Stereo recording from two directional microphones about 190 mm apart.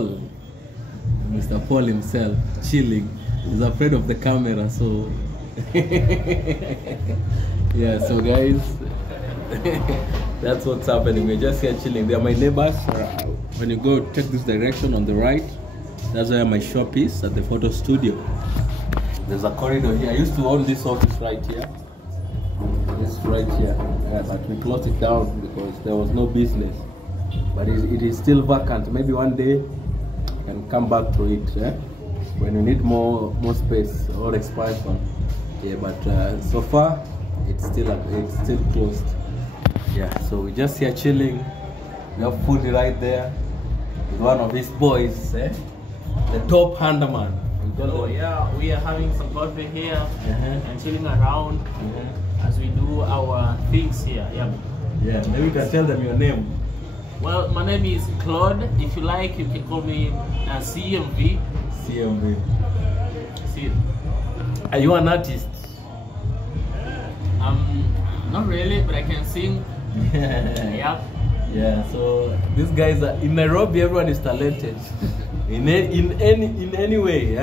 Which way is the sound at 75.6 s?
5° left (ahead or behind).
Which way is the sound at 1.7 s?
40° right (ahead or behind).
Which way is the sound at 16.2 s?
60° right (ahead or behind).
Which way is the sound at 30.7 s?
20° right (ahead or behind).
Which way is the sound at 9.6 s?
5° right (ahead or behind).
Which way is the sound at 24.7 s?
25° right (ahead or behind).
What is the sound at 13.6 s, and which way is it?
Speech, 60° right (ahead or behind).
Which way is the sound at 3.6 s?
40° right (ahead or behind).